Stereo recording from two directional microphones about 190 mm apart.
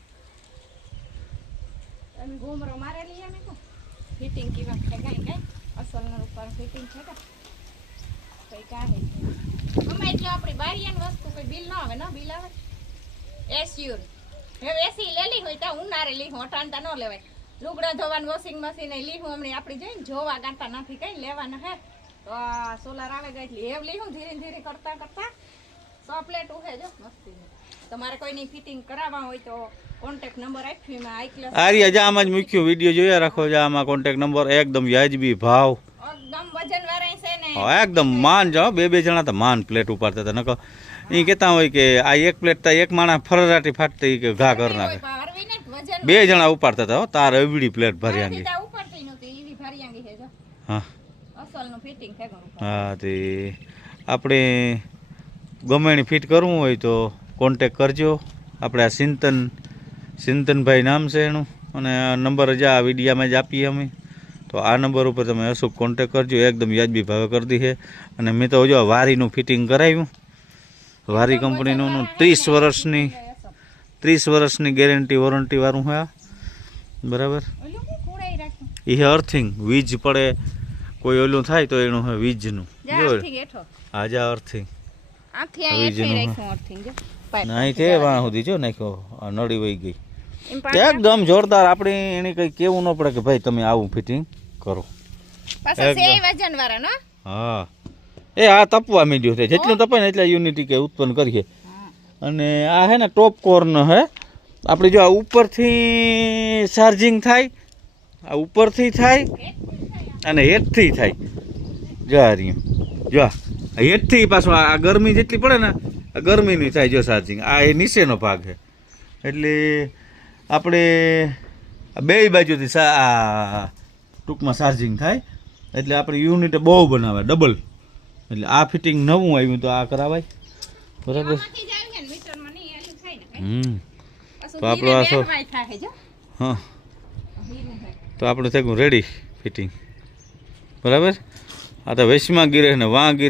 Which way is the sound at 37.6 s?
Centre (ahead or behind).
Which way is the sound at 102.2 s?
45° right (ahead or behind).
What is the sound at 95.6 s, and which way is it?
A woman's voice, 45° left (ahead or behind).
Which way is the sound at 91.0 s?
5° left (ahead or behind).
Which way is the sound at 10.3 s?
5° left (ahead or behind).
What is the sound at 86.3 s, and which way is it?
Speech, 45° right (ahead or behind).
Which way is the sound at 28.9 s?
5° right (ahead or behind).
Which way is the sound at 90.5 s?
10° right (ahead or behind).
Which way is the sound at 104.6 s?
25° right (ahead or behind).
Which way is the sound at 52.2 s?
5° right (ahead or behind).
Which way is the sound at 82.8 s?
35° left (ahead or behind).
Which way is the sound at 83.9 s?
Centre (ahead or behind).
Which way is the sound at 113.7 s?
10° right (ahead or behind).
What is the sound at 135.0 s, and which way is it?
A woman's voice, 60° right (ahead or behind).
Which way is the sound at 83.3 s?
35° left (ahead or behind).